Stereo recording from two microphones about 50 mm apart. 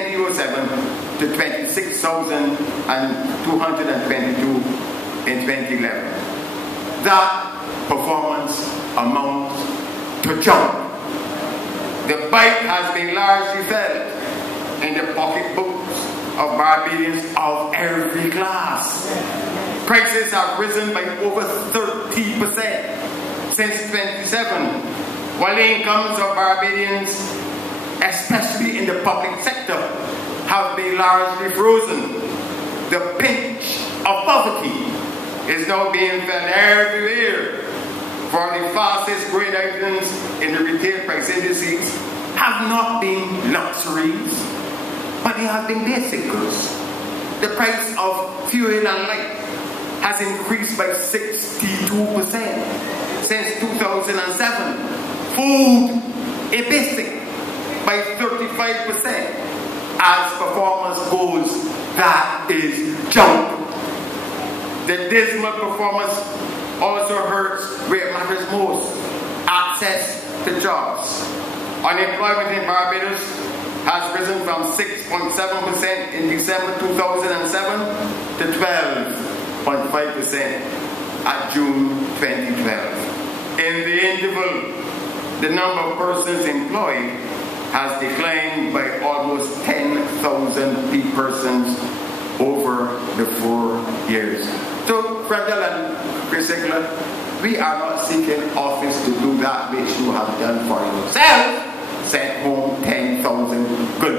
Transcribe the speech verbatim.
euro seven to twenty-six thousand two hundred twenty-two in twenty eleven. That performance amounts to jump. The bite has been largely felt in the pocketbooks of Barbadians of every class. Prices have risen by over thirty percent since twenty seven, while the incomes of Barbadians, especially in the public sector, have been largely frozen. The pinch of poverty is now being felt everywhere, for the fastest growing items in the retail price indices have not been luxuries, but they have been basic goods. The price of fuel and light has increased by sixty-two percent since two thousand seven. Food, a basic, by thirty-five percent. As performance goes, that is junk. The dismal performance also hurts where it matters most: access to jobs. Unemployment in Barbados has risen from six point seven percent in December two thousand seven to twelve point five percent at June twenty twelve. In the interval, the number of persons employed has declined by almost ten thousand persons over the four years. So, Fredel and Priscilla, we are not seeking office to do that which you have done for yourself. Send home ten thousand good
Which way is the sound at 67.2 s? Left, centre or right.
Centre.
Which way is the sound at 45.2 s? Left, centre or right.
Right.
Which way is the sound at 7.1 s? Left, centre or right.
Right.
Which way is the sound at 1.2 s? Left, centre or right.
Right.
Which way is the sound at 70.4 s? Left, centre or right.
Right.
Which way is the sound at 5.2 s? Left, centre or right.
Right.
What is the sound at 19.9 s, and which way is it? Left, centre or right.
Speech, right.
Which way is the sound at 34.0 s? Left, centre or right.
Right.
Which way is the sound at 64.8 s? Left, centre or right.
Right.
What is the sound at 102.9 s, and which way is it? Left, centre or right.
A man's voice, right.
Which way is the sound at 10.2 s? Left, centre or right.
Right.